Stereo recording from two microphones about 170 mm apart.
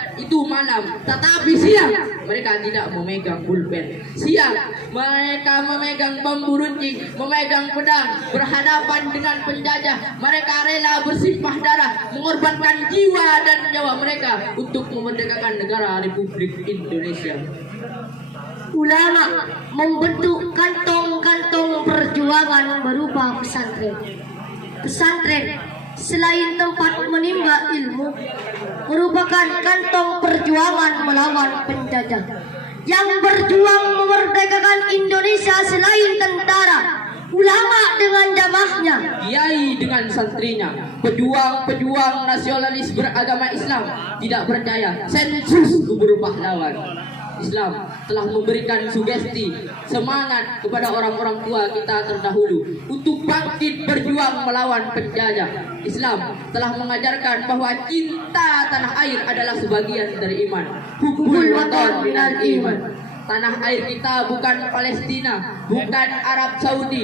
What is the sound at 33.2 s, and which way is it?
A woman's voice, 40° left (ahead or behind).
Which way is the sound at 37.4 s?
35° left (ahead or behind).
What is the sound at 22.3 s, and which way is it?
A woman's voice, 35° left (ahead or behind).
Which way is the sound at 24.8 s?
35° left (ahead or behind).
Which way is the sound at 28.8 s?
35° left (ahead or behind).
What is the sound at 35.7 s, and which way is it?
A woman's voice, 35° left (ahead or behind).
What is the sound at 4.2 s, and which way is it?
A woman's voice, 35° left (ahead or behind).